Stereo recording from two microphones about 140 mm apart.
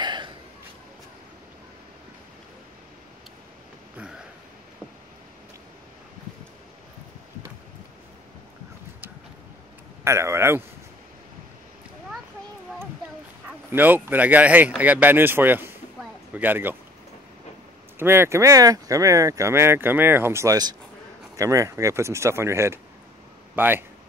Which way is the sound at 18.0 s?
15° right (ahead or behind).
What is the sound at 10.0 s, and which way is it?
Speech, 20° right (ahead or behind).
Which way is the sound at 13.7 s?
15° right (ahead or behind).